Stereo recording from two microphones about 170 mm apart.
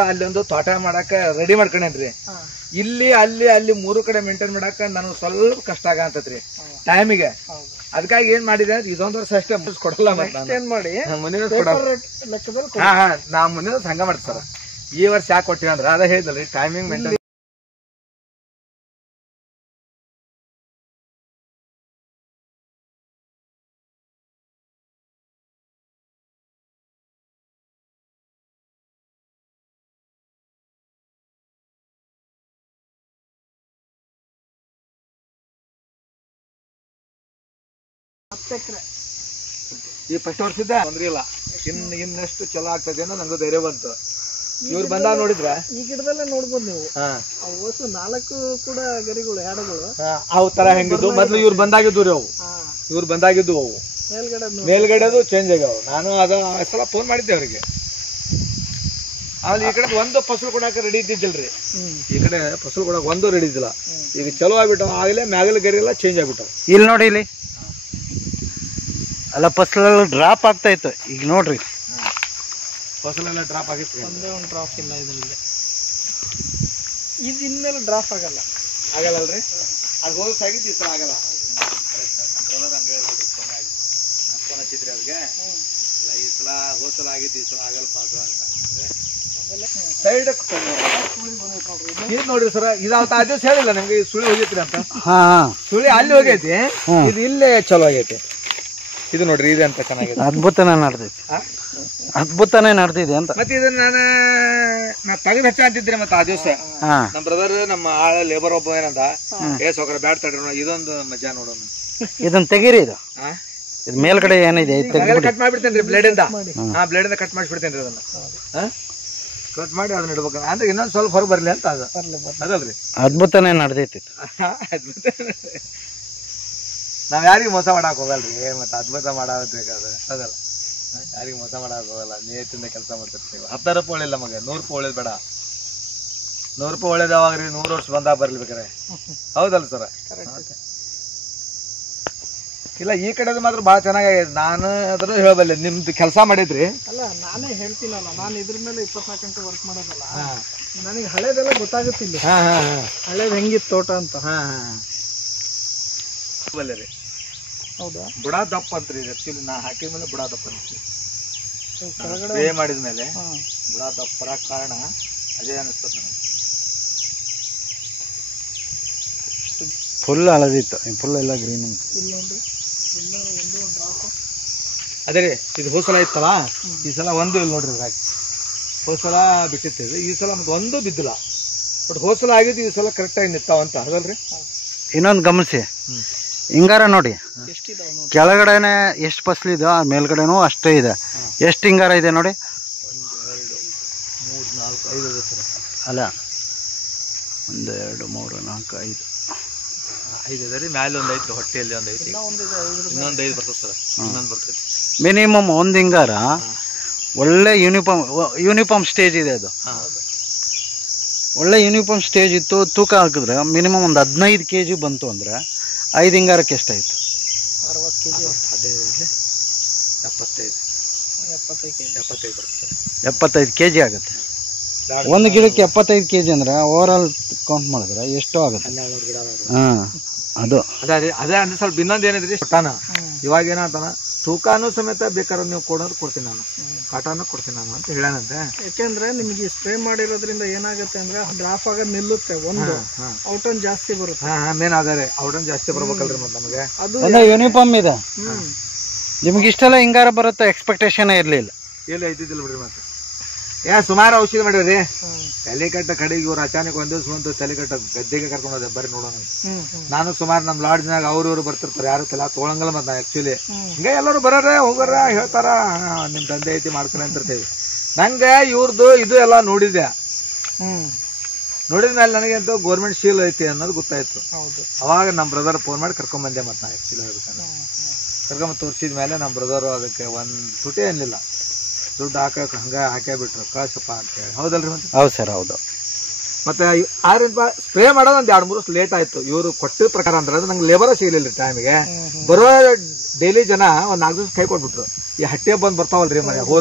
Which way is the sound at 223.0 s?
10° right (ahead or behind).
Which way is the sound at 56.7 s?
85° right.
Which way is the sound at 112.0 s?
10° right (ahead or behind).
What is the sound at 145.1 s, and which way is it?
Cricket, 45° right (ahead or behind).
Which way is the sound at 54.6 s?
40° right (ahead or behind).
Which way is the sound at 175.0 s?
60° right (ahead or behind).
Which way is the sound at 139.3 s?
20° right (ahead or behind).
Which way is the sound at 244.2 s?
Centre (ahead or behind).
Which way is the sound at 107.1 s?
65° right (ahead or behind).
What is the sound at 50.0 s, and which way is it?
Cricket, 30° right (ahead or behind).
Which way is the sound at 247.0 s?
40° right (ahead or behind).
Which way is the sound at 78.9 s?
40° left (ahead or behind).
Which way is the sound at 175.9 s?
35° right (ahead or behind).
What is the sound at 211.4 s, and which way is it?
Cricket, 35° right (ahead or behind).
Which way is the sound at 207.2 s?
15° right (ahead or behind).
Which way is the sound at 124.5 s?
70° right (ahead or behind).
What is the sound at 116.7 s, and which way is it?
Cricket, 70° right (ahead or behind).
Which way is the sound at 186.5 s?
20° right (ahead or behind).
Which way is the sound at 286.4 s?
20° right (ahead or behind).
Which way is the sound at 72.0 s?
20° left (ahead or behind).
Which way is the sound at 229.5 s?
60° right (ahead or behind).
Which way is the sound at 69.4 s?
10° right (ahead or behind).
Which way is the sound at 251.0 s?
20° right (ahead or behind).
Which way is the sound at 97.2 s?
25° left (ahead or behind).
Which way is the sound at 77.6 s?
25° right (ahead or behind).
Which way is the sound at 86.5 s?
60° right (ahead or behind).